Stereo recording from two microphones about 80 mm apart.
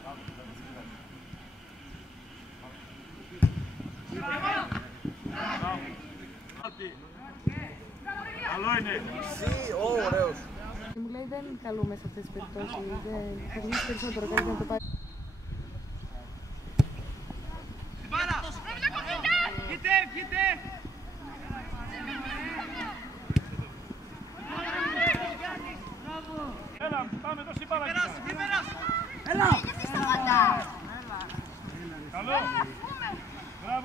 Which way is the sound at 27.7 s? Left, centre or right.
Centre.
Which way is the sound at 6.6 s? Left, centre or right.
Left.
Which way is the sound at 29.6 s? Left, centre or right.
Left.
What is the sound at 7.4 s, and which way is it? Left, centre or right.
Clip-clop, left.